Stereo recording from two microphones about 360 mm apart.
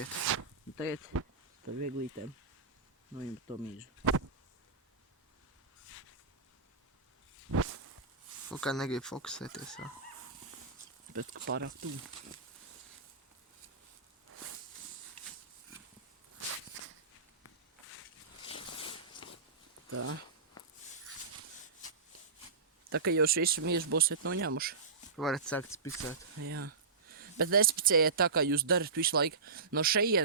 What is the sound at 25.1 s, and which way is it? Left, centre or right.
Speech, centre.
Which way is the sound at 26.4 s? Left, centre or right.
Right.